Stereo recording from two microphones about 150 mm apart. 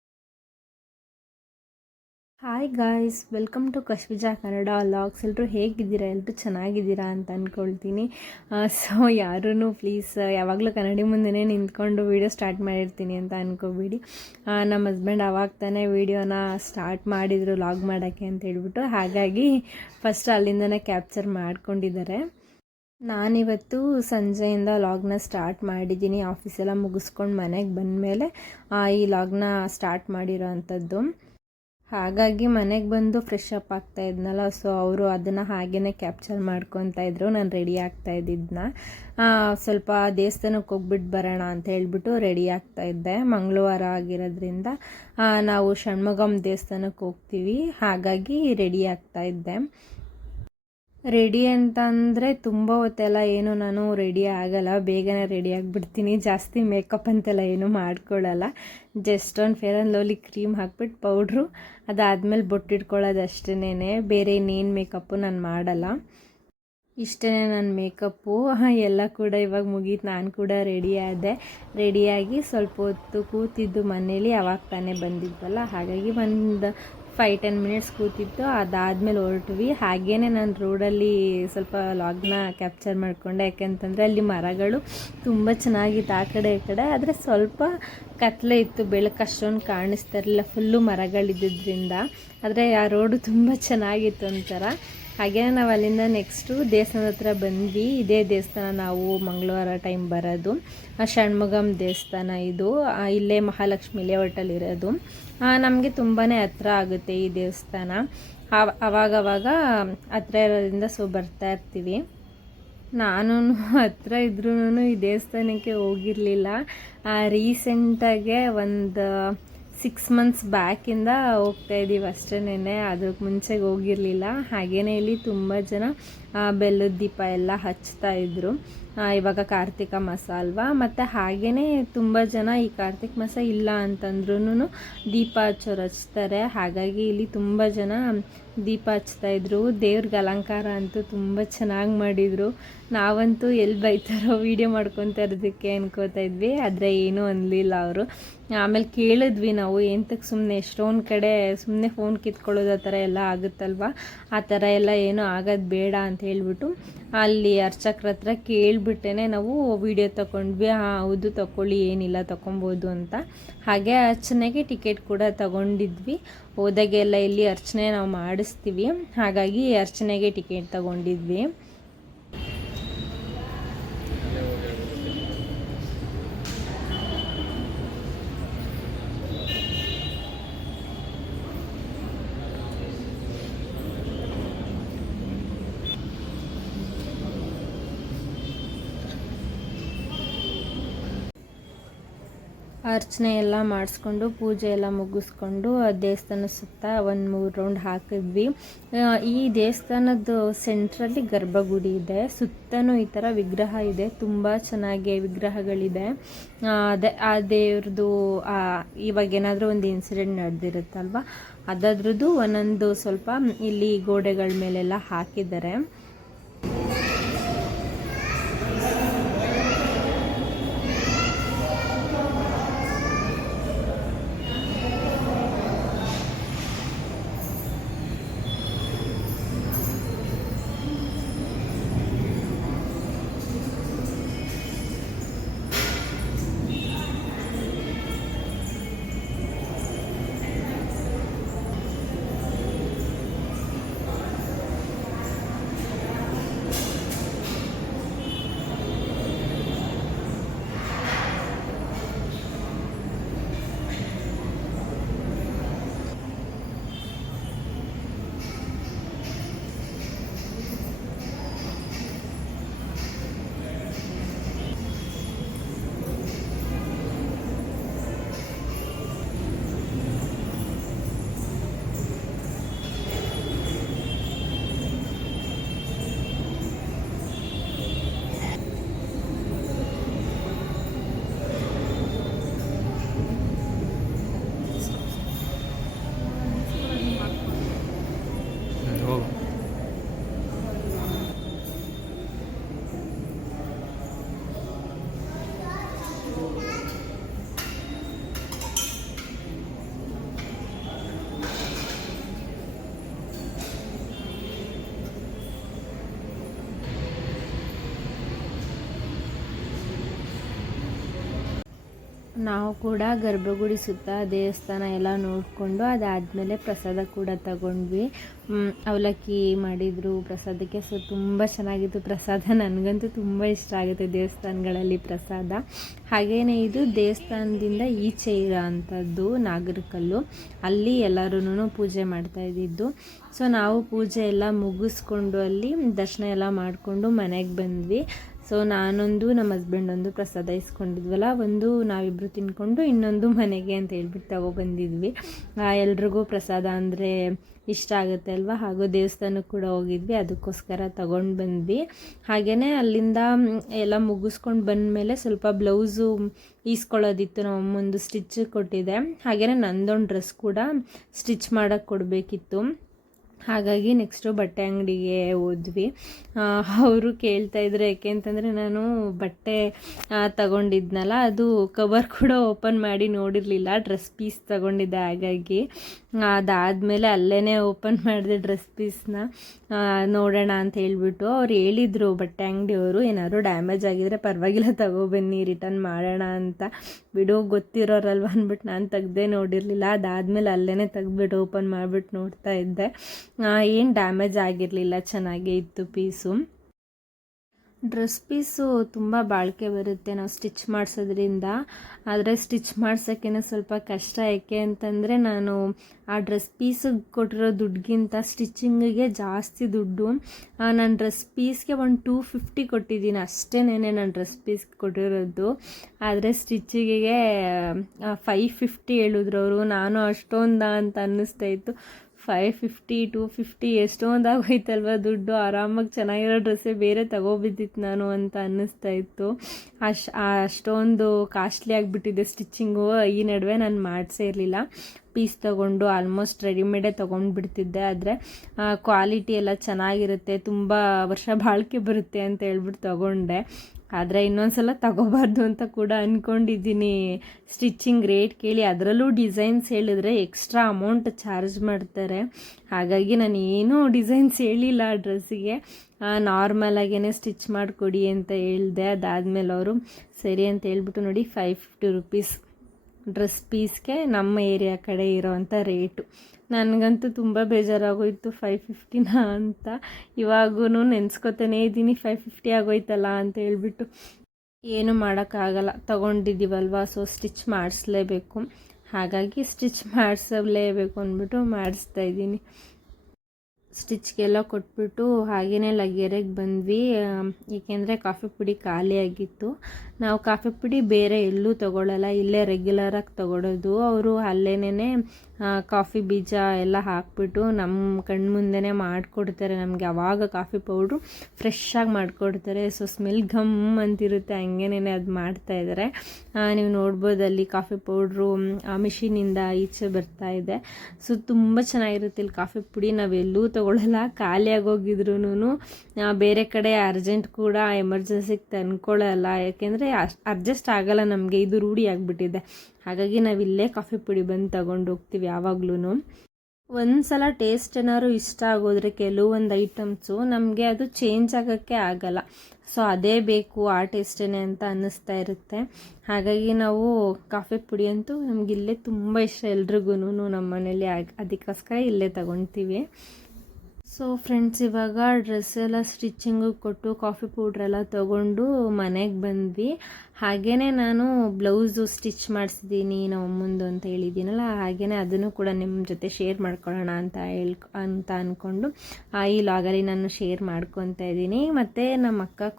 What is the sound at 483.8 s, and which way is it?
A woman's voice, 10° left (ahead or behind).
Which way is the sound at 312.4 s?
15° left (ahead or behind).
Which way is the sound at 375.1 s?
5° left (ahead or behind).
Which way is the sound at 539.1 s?
5° left (ahead or behind).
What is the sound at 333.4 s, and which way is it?
Speech, centre (ahead or behind).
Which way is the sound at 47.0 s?
15° left (ahead or behind).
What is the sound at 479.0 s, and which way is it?
A woman's voice, 10° left (ahead or behind).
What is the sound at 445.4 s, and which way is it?
A woman's voice, 10° left (ahead or behind).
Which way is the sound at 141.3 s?
5° left (ahead or behind).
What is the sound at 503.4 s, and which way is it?
Speech, centre (ahead or behind).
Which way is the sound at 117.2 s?
10° left (ahead or behind).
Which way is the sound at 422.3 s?
10° left (ahead or behind).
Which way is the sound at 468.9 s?
10° left (ahead or behind).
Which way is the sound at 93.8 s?
5° left (ahead or behind).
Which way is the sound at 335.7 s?
5° left (ahead or behind).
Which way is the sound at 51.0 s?
15° left (ahead or behind).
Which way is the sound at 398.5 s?
15° left (ahead or behind).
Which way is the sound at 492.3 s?
10° left (ahead or behind).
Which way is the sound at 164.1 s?
Centre (ahead or behind).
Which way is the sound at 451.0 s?
15° left (ahead or behind).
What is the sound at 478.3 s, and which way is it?
A woman's voice, centre (ahead or behind).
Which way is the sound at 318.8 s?
10° left (ahead or behind).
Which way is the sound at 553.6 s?
15° left (ahead or behind).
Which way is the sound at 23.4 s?
15° left (ahead or behind).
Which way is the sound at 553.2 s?
Centre (ahead or behind).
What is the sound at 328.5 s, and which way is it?
A woman's voice, 10° left (ahead or behind).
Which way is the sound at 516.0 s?
5° left (ahead or behind).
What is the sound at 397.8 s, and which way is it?
A woman's voice, 20° left (ahead or behind).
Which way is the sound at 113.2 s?
Centre (ahead or behind).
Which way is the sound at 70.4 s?
15° left (ahead or behind).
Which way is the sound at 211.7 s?
10° left (ahead or behind).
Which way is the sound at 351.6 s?
5° left (ahead or behind).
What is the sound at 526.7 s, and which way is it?
Speech, 15° left (ahead or behind).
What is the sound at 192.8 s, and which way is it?
A woman's voice, 15° left (ahead or behind).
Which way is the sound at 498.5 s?
10° left (ahead or behind).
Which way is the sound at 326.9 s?
5° left (ahead or behind).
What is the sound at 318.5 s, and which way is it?
A woman's voice, centre (ahead or behind).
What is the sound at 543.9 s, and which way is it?
Speech, 15° left (ahead or behind).